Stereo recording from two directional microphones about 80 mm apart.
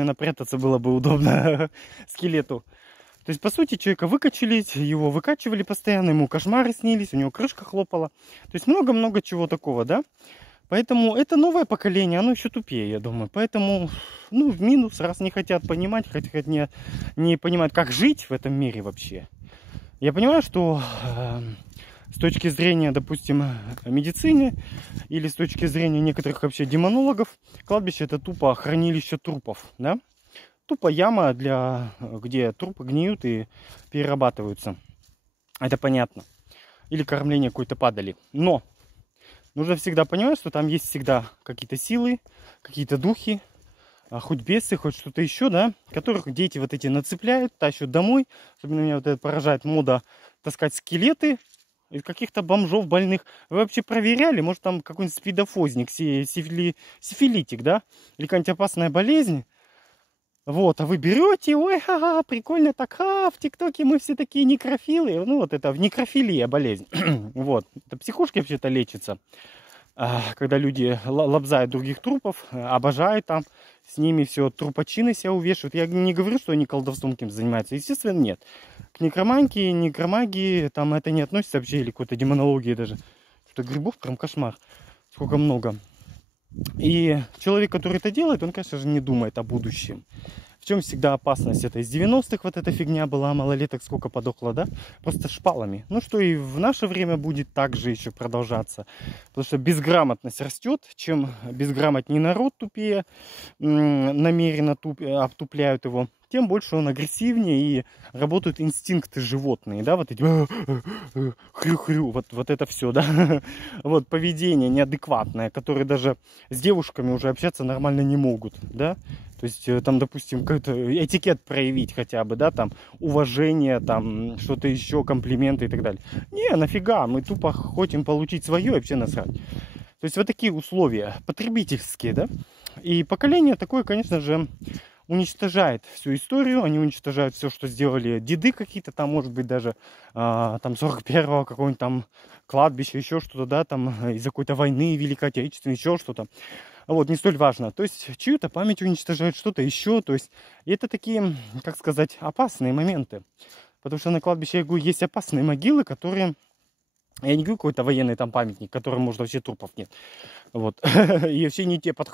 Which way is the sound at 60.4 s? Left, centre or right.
Left.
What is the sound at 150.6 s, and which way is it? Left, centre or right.
Speech, left.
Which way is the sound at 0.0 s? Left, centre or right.
Left.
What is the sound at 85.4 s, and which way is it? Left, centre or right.
Speech, left.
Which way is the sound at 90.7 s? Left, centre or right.
Left.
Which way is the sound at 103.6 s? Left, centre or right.
Left.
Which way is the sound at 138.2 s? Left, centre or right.
Left.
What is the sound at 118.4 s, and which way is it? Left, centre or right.
Speech, left.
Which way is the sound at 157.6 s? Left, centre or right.
Left.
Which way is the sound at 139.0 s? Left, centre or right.
Left.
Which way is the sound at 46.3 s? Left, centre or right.
Left.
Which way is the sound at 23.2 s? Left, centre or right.
Left.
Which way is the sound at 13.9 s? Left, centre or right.
Left.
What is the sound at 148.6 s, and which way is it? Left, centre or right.
Speech, left.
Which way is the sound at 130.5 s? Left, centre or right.
Left.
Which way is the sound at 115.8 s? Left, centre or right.
Left.